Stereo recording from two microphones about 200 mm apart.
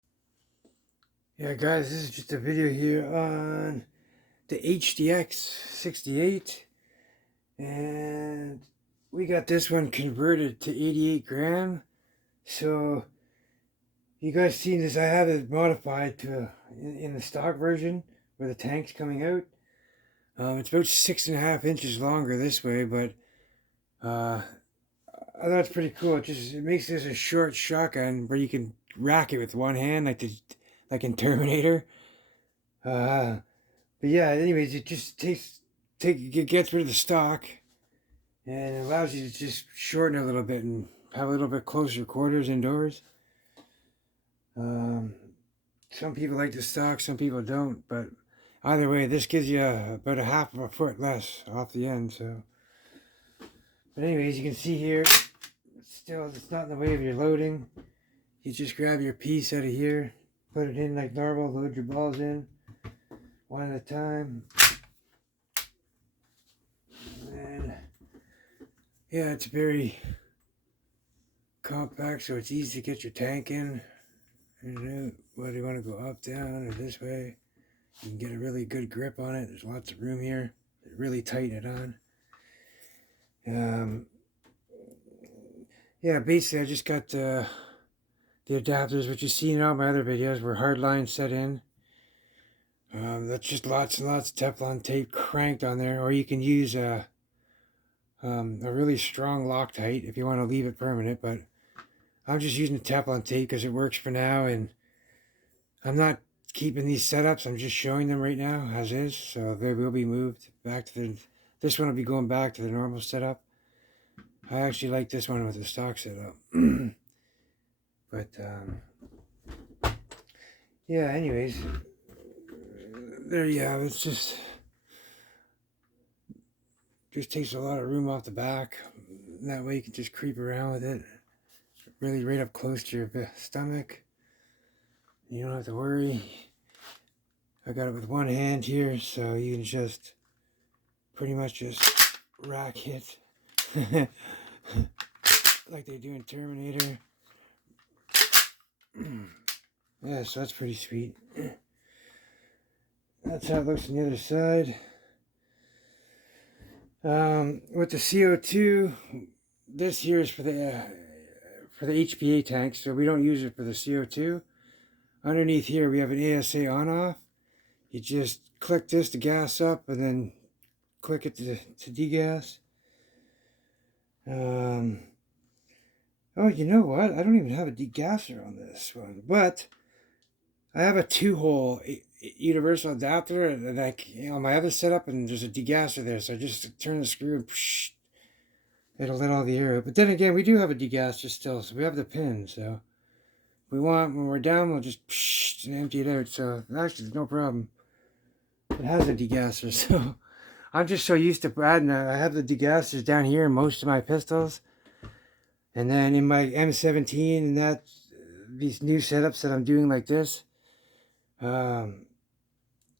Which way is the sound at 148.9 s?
45° right (ahead or behind).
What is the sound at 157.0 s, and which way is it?
Speech, 50° right (ahead or behind).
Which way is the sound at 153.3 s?
35° right (ahead or behind).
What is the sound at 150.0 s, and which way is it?
Speech, 30° right (ahead or behind).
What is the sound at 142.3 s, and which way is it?
Speech, 30° right (ahead or behind).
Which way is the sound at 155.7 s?
30° right (ahead or behind).